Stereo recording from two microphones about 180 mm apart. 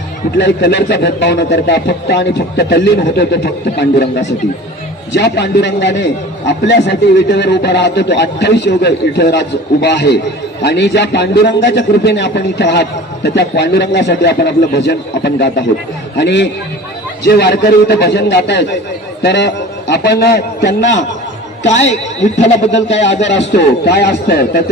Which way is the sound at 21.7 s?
40° left (ahead or behind).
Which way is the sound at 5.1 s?
70° left (ahead or behind).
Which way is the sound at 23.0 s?
80° left.